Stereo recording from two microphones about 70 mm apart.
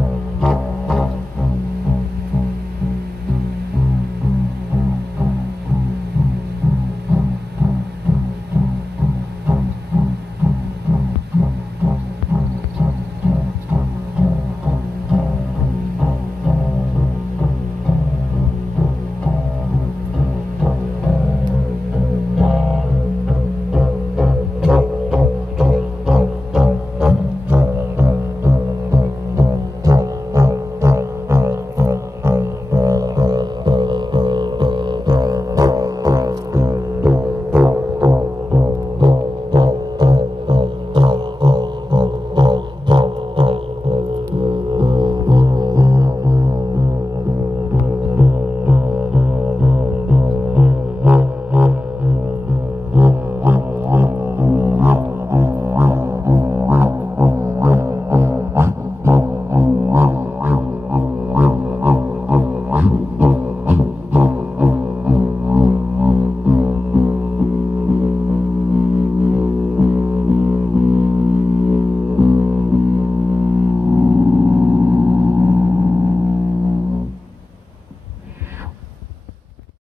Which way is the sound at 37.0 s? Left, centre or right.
Right.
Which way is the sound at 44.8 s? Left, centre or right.
Right.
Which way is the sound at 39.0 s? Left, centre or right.
Right.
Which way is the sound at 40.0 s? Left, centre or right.
Right.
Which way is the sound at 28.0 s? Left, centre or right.
Right.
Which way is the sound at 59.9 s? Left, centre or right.
Right.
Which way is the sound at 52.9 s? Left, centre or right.
Right.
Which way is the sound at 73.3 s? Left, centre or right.
Right.